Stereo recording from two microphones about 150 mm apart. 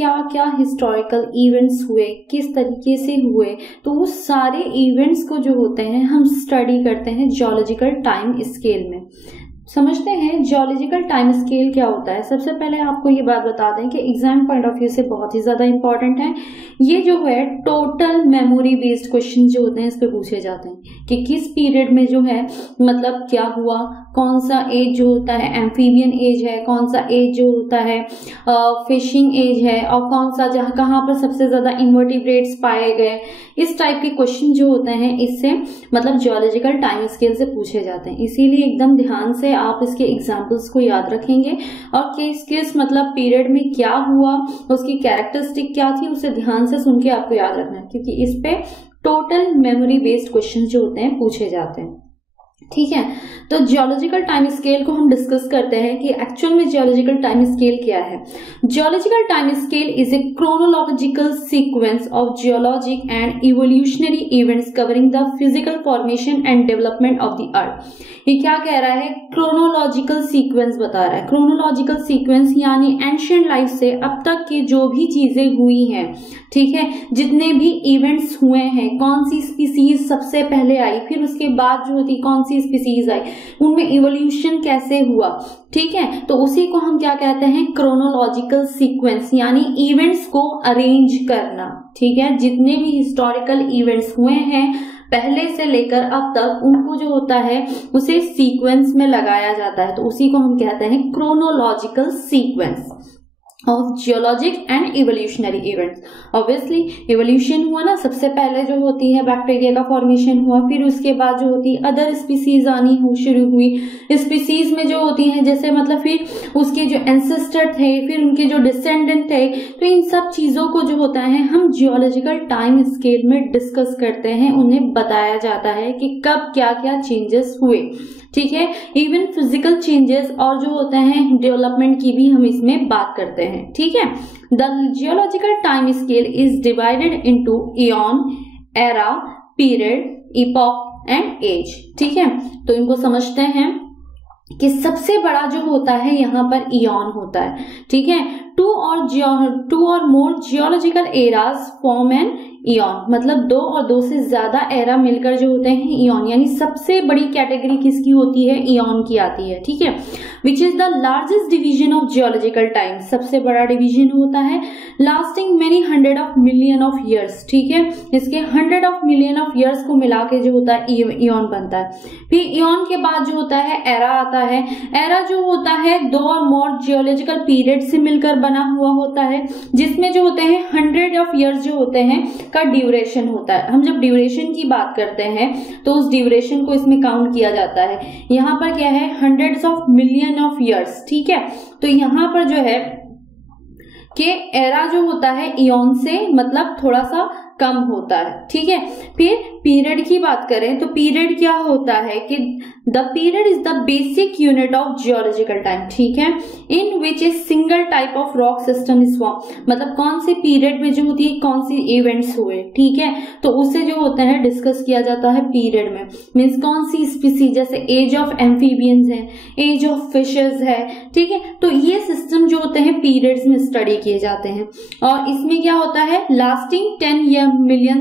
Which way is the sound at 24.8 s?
10° left (ahead or behind).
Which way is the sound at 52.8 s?
10° left (ahead or behind).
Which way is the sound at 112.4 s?
10° left (ahead or behind).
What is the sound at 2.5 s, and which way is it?
A woman's voice, 10° left (ahead or behind).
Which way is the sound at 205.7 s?
10° left (ahead or behind).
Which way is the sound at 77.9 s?
45° left (ahead or behind).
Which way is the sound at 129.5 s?
10° left (ahead or behind).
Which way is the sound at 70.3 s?
10° left (ahead or behind).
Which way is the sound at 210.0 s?
10° left (ahead or behind).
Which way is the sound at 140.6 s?
10° left (ahead or behind).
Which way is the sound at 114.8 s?
10° left (ahead or behind).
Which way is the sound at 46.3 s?
10° left (ahead or behind).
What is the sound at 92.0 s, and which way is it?
A woman's voice, 10° left (ahead or behind).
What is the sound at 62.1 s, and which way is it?
A woman's voice, 10° left (ahead or behind).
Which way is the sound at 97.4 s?
10° left (ahead or behind).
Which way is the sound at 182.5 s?
5° left (ahead or behind).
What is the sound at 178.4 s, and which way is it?
A woman's voice, 5° left (ahead or behind).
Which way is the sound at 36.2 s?
10° left (ahead or behind).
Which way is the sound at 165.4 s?
10° left (ahead or behind).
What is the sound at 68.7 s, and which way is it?
A woman's voice, 10° left (ahead or behind).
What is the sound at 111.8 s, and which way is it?
A woman's voice, 45° left (ahead or behind).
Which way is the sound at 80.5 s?
5° left (ahead or behind).